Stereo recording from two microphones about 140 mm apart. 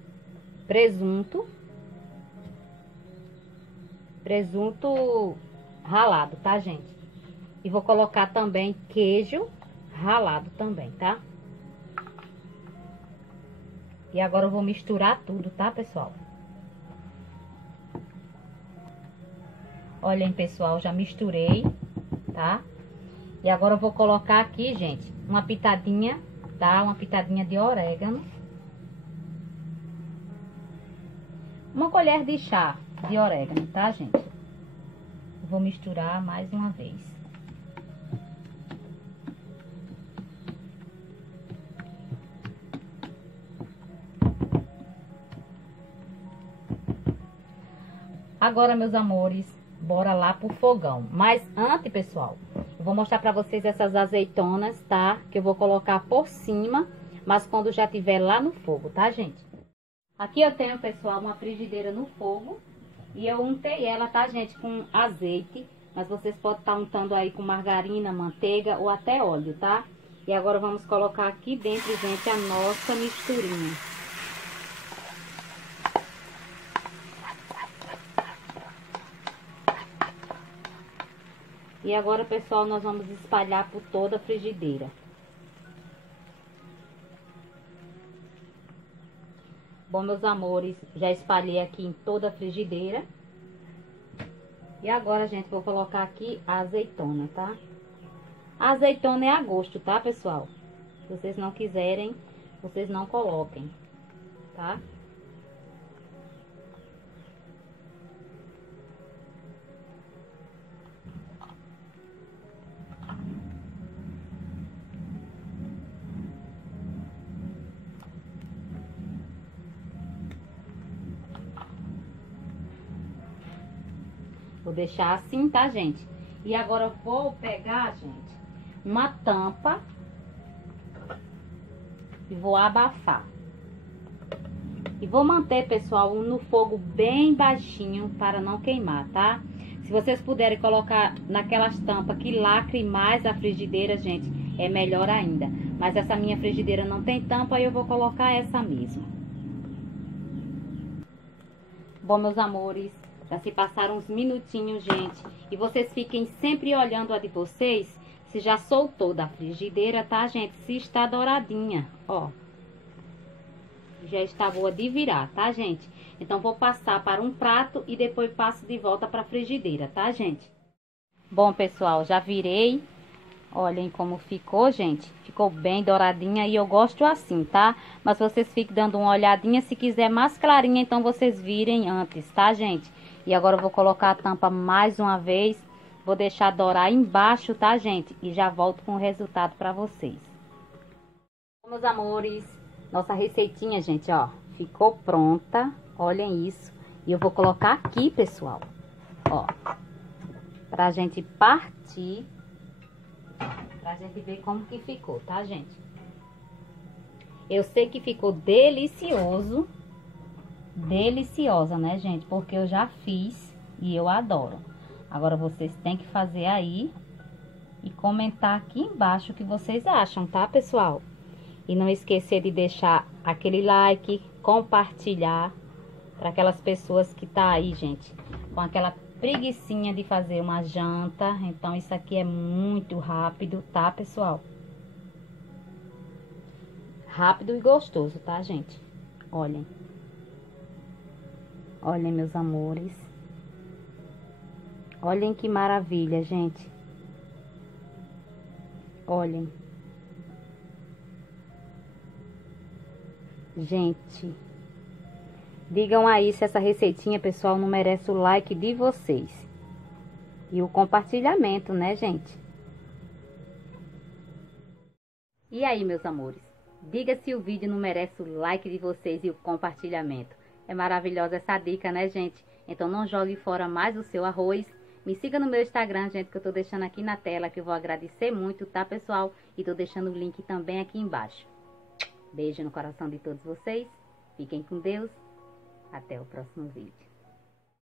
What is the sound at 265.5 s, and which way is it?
A woman's voice, 5° right (ahead or behind).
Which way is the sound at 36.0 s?
75° right (ahead or behind).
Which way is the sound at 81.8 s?
50° right (ahead or behind).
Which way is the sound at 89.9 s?
45° right (ahead or behind).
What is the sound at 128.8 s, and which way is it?
Speech, 60° right (ahead or behind).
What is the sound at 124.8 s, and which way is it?
Speech, 55° right (ahead or behind).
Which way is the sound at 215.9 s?
45° left (ahead or behind).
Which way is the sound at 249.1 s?
20° left (ahead or behind).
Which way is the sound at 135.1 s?
50° right (ahead or behind).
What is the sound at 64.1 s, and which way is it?
A woman's voice, 70° right (ahead or behind).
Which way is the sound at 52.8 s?
75° right (ahead or behind).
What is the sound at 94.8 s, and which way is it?
Speech, 65° right (ahead or behind).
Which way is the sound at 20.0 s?
70° right (ahead or behind).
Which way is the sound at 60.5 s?
60° right (ahead or behind).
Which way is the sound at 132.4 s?
50° right (ahead or behind).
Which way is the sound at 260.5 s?
10° left (ahead or behind).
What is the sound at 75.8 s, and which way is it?
Chopping, centre (ahead or behind).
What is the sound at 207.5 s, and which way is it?
A woman's voice, 50° left (ahead or behind).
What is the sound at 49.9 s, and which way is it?
A woman's voice, 70° right (ahead or behind).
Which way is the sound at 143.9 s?
60° right (ahead or behind).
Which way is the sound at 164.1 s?
45° left (ahead or behind).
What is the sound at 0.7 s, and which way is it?
A woman's voice, 55° right (ahead or behind).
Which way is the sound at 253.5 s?
15° left (ahead or behind).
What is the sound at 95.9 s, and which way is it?
A woman's voice, 50° right (ahead or behind).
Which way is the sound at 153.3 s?
55° left (ahead or behind).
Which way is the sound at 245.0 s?
15° left (ahead or behind).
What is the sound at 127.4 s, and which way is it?
Speech, 60° right (ahead or behind).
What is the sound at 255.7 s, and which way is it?
A woman's voice, 15° left (ahead or behind).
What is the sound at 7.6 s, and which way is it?
A woman's voice, 60° right (ahead or behind).